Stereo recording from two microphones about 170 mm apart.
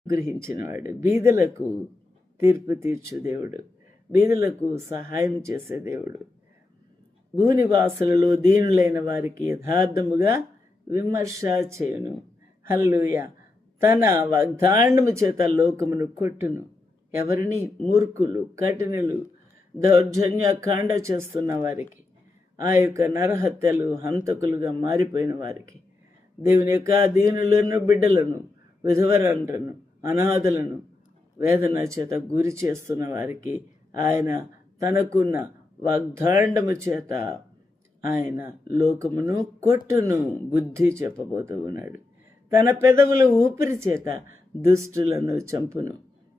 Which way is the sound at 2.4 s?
15° right (ahead or behind).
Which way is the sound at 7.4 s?
15° right (ahead or behind).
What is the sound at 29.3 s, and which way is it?
Speech, 15° right (ahead or behind).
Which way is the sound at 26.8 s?
20° right (ahead or behind).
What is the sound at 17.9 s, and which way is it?
Speech, 15° right (ahead or behind).